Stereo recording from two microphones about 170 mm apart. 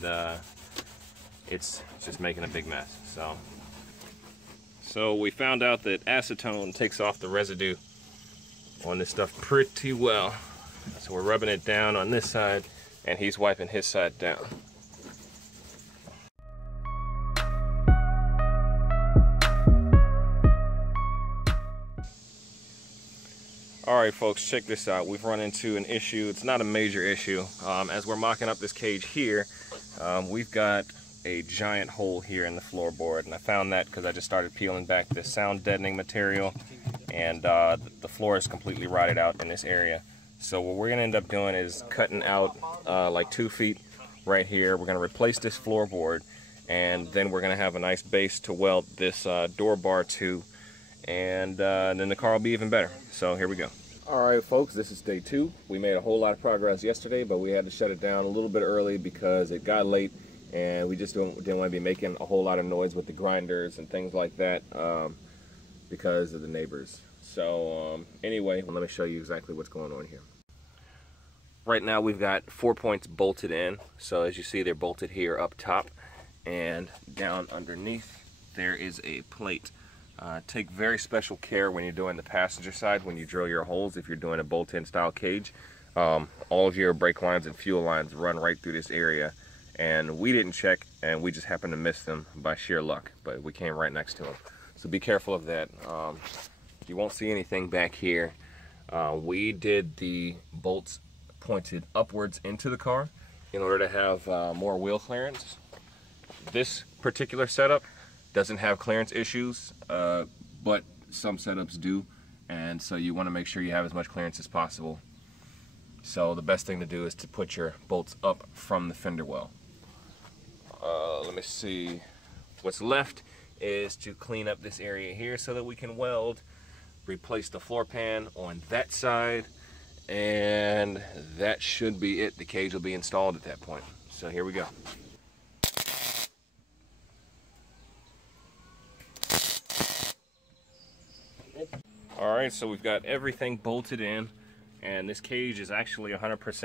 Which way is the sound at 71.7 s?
10° left (ahead or behind).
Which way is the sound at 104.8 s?
Centre (ahead or behind).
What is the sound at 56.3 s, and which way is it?
Speech, 45° left (ahead or behind).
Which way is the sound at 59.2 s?
45° left (ahead or behind).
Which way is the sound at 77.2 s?
20° right (ahead or behind).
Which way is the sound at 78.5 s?
5° right (ahead or behind).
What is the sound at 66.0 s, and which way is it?
Speech, 20° right (ahead or behind).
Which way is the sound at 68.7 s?
15° right (ahead or behind).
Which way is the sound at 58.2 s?
30° left (ahead or behind).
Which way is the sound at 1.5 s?
20° left (ahead or behind).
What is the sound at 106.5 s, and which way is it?
Speech, 5° left (ahead or behind).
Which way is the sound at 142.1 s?
5° left (ahead or behind).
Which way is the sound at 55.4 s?
60° left (ahead or behind).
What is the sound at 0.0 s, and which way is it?
Speech, 15° left (ahead or behind).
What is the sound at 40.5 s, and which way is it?
Speech, 15° left (ahead or behind).